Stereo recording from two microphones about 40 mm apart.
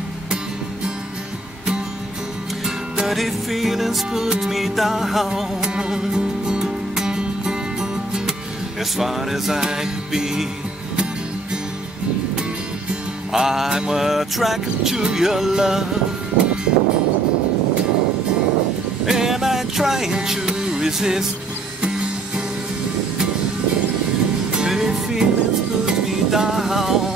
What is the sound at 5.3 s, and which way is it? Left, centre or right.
Music, centre.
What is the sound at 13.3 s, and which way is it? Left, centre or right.
Music, centre.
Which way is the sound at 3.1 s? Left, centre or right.
Centre.